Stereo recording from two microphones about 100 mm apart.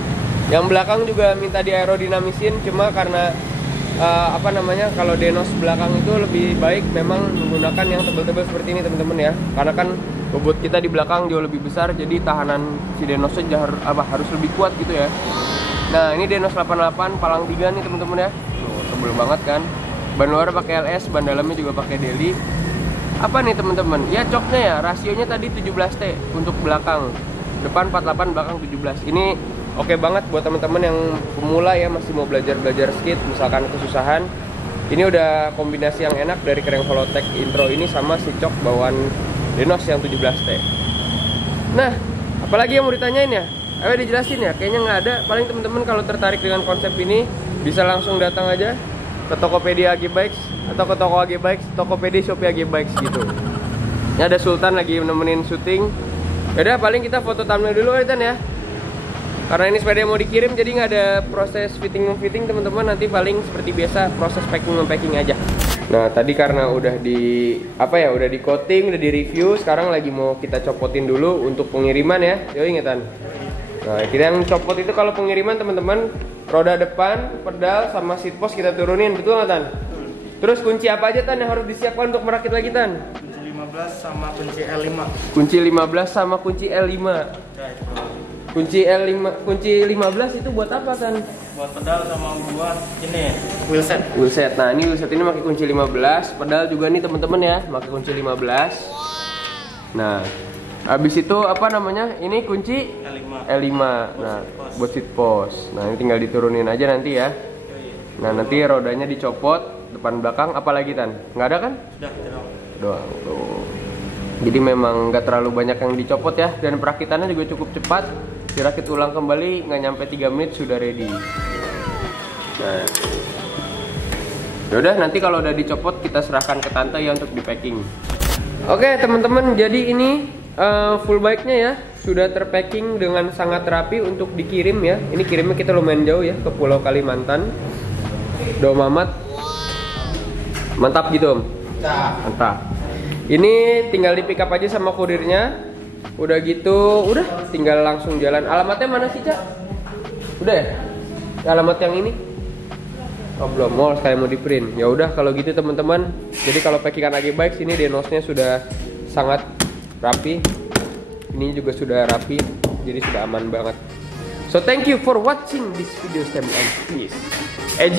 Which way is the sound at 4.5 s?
15° right (ahead or behind).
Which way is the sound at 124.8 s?
15° right (ahead or behind).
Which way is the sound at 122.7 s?
15° right (ahead or behind).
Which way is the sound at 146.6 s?
10° left (ahead or behind).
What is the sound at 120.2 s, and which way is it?
A man's voice, 20° right (ahead or behind).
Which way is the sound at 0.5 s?
15° left (ahead or behind).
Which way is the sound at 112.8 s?
15° right (ahead or behind).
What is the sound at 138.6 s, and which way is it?
A man's voice, 15° right (ahead or behind).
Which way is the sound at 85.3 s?
15° right (ahead or behind).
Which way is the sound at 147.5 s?
10° right (ahead or behind).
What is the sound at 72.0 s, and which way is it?
A man's voice, 15° right (ahead or behind).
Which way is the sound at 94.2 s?
20° right (ahead or behind).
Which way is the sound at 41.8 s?
Centre (ahead or behind).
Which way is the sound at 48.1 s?
15° left (ahead or behind).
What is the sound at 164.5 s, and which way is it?
A man's voice, 15° right (ahead or behind).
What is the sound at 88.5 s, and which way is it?
A man's voice, 15° right (ahead or behind).